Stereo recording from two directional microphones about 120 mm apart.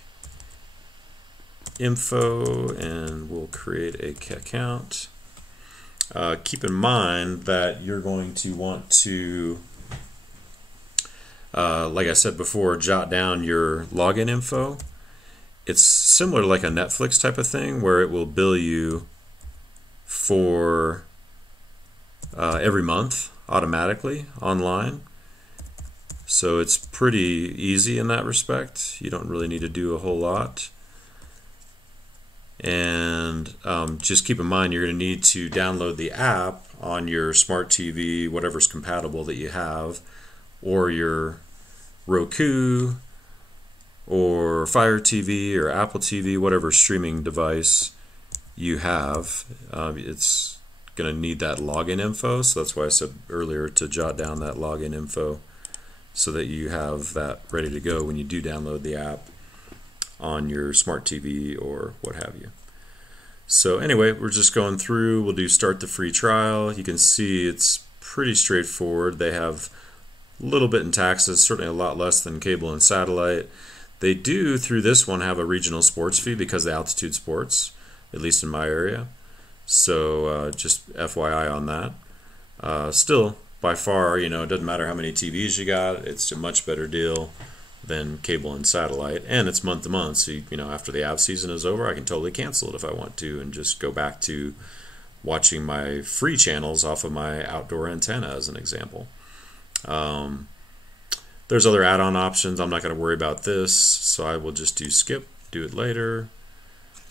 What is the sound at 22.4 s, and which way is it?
Speech, 5° right (ahead or behind).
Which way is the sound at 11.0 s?
5° left (ahead or behind).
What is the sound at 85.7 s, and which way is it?
Speech, 5° left (ahead or behind).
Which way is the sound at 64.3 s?
5° right (ahead or behind).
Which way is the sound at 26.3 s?
5° right (ahead or behind).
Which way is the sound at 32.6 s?
5° right (ahead or behind).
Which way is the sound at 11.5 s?
5° left (ahead or behind).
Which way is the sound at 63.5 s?
5° right (ahead or behind).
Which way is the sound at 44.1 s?
Centre (ahead or behind).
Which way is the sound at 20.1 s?
5° right (ahead or behind).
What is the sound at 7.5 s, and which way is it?
Speech, 20° left (ahead or behind).